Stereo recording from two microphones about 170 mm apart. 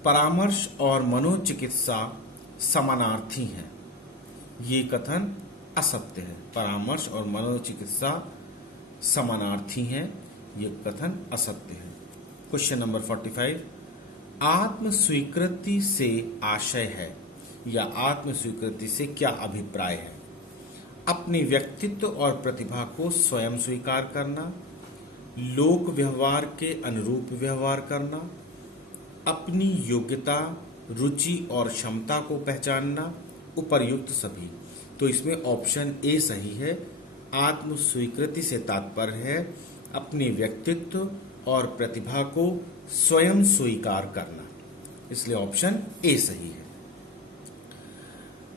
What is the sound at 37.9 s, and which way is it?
Speech, 60° left (ahead or behind).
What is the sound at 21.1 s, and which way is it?
A man's voice, 60° left (ahead or behind).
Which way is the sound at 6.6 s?
60° left (ahead or behind).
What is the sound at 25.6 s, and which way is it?
A man's voice, 60° left (ahead or behind).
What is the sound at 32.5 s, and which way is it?
Speech, 60° left (ahead or behind).